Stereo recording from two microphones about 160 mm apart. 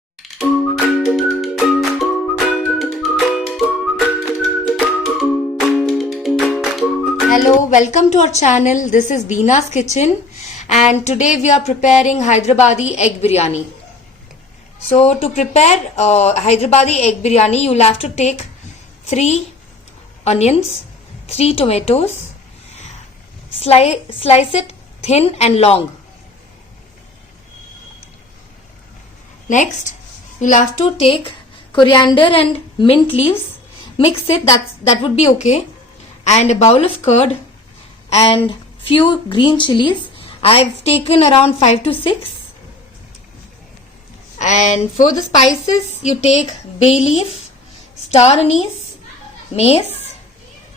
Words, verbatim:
Hello, welcome to our channel. This is Beena's Kitchen and today we are preparing Hyderabadi egg biryani. So to prepare uh, Hyderabadi egg biryani, you'll have to take three onions, three tomatoes, slice, slice it thin and long. Next, you'll have to take coriander and mint leaves, mix it, that's, that would be okay. And a bowl of curd and few green chilies. I've taken around five to six. And for the spices, you take bay leaf, star anise, mace,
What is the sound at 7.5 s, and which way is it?
A woman's voice, 50° left (ahead or behind).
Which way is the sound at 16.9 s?
45° left (ahead or behind).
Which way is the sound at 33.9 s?
40° left (ahead or behind).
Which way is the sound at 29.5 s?
50° left (ahead or behind).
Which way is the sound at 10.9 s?
45° left (ahead or behind).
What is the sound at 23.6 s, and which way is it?
A woman's voice, 40° left (ahead or behind).